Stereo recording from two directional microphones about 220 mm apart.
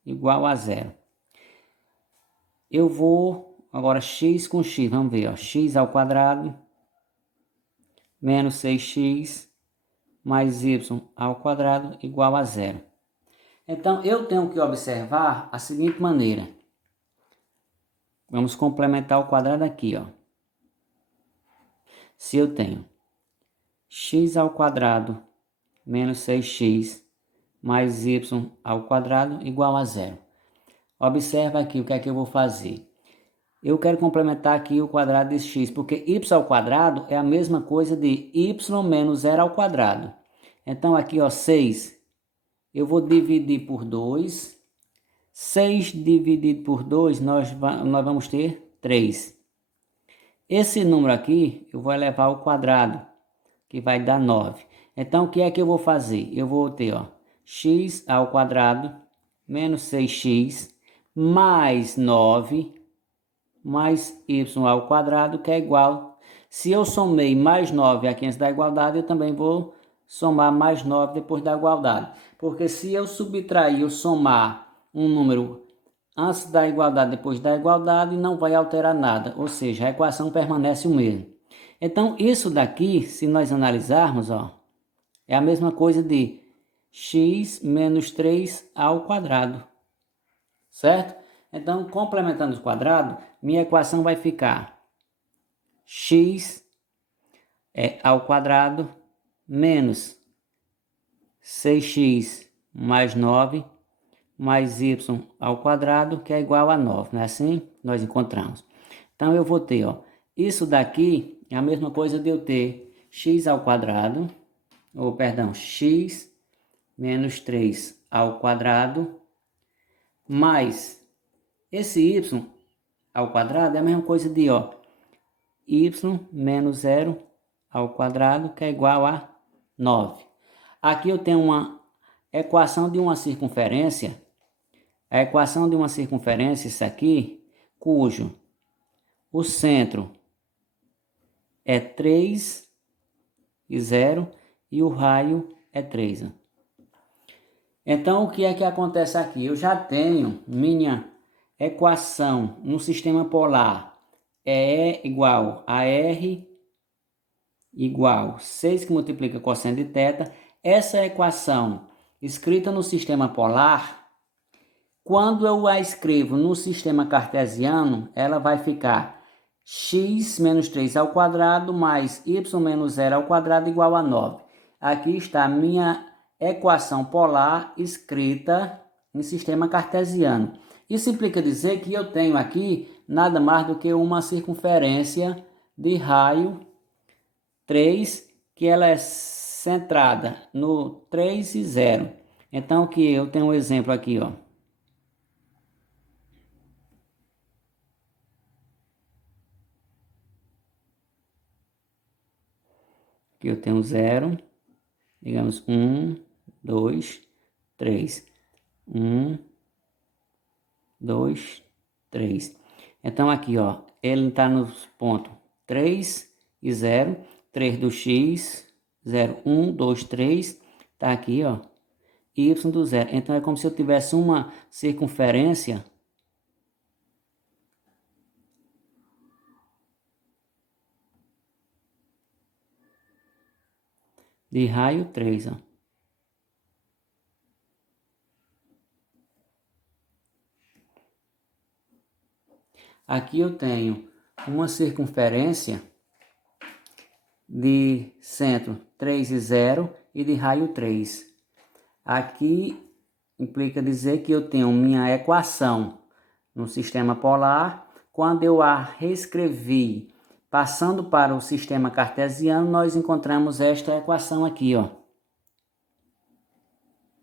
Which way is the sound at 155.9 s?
30° right (ahead or behind).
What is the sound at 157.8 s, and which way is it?
Speech, 30° right (ahead or behind).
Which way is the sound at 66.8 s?
30° right (ahead or behind).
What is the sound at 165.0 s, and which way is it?
Speech, 20° right (ahead or behind).